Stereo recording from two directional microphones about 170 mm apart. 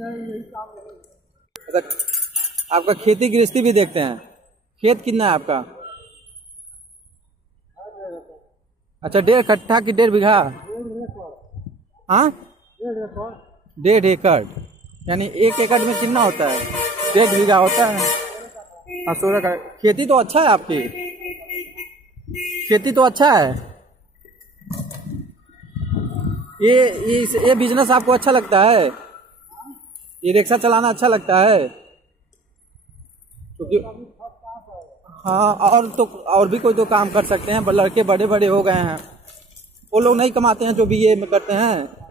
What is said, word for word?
अगर आपका खेती गृहस्थी भी देखते हैं, खेत कितना है आपका? अच्छा, डेढ़ कट्ठा की डेढ़ बीघा? हाँ, डेढ़ एकड़, यानी एक एकड़ में कितना होता है? डेढ़ बीघा होता है। हाँ, सोलह का। खेती तो अच्छा है आपकी, खेती तो अच्छा है। ये ये ये बिजनेस आपको अच्छा लगता है? ये रिक्शा चलाना अच्छा लगता है? क्योंकि हाँ, और तो और भी कोई तो काम कर सकते हैं, लड़के बड़े बड़े हो गए हैं, वो लोग नहीं कमाते हैं जो भी ये करते हैं।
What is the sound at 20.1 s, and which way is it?
Speech, 35° right (ahead or behind).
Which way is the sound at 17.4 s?
25° right (ahead or behind).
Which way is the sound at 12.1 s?
45° right (ahead or behind).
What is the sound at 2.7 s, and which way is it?
Speech, 35° right (ahead or behind).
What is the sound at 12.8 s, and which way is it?
Speech, 25° right (ahead or behind).